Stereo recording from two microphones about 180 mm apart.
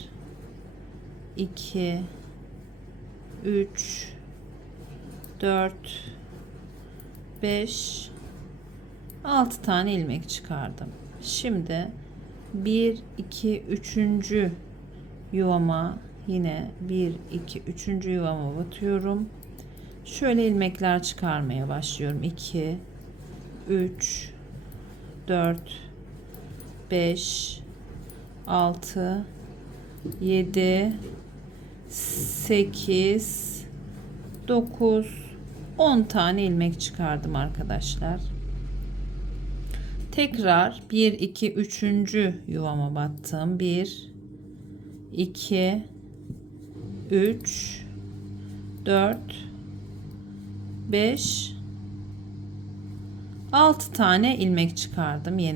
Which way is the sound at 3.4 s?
40° right (ahead or behind).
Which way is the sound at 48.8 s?
35° right (ahead or behind).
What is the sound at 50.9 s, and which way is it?
Speech, 35° right (ahead or behind).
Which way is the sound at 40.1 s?
35° right (ahead or behind).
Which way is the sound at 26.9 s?
35° right (ahead or behind).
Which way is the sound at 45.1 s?
35° right (ahead or behind).